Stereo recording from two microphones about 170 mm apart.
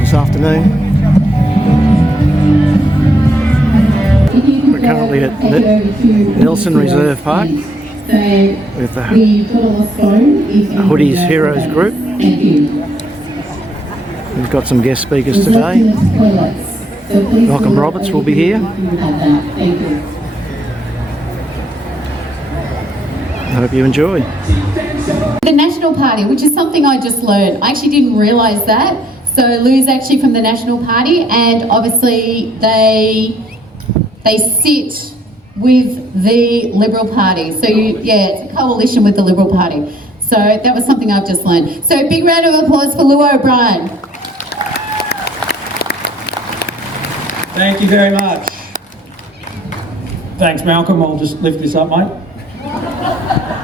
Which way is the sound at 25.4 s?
40° right (ahead or behind).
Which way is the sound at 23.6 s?
5° right (ahead or behind).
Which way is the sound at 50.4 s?
50° right (ahead or behind).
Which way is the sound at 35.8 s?
60° right (ahead or behind).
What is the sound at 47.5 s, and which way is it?
Speech, 55° right (ahead or behind).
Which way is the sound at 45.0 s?
70° left (ahead or behind).